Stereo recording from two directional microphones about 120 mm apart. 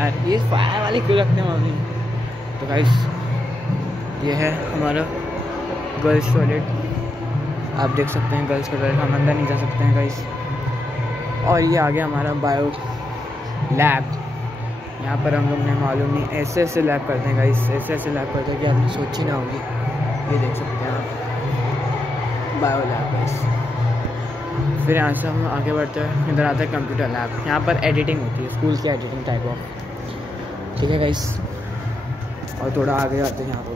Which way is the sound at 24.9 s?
15° right (ahead or behind).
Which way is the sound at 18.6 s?
40° right (ahead or behind).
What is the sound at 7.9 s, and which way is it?
Speech, 20° right (ahead or behind).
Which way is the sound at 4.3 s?
25° right (ahead or behind).